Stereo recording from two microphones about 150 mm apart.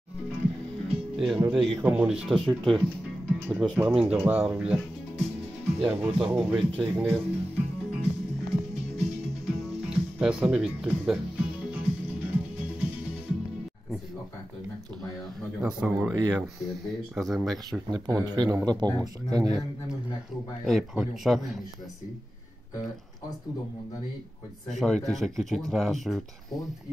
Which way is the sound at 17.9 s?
30° right (ahead or behind).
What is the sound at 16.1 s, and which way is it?
Speech, 20° right (ahead or behind).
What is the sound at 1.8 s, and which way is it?
Speech, 5° right (ahead or behind).